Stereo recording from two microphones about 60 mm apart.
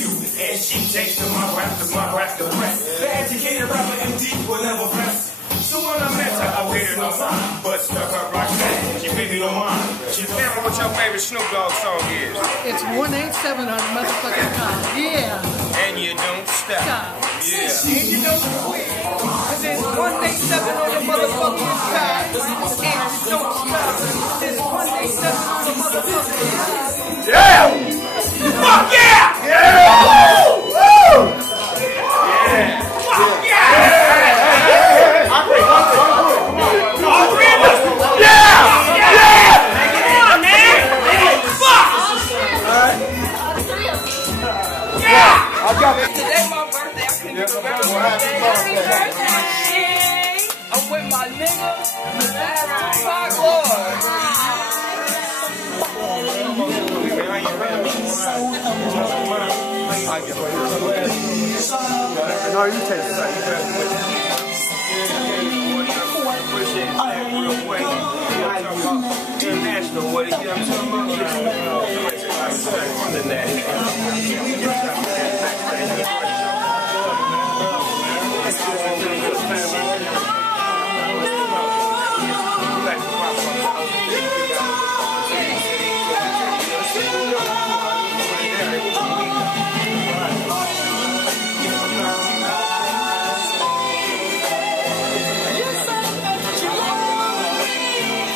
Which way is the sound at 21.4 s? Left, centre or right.
Centre.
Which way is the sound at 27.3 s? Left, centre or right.
Left.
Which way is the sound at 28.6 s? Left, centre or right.
Centre.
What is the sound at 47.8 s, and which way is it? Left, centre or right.
Music, left.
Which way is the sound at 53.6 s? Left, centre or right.
Left.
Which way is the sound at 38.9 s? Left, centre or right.
Centre.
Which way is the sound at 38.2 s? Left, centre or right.
Centre.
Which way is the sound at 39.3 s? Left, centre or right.
Centre.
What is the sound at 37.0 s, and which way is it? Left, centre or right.
Chatter, centre.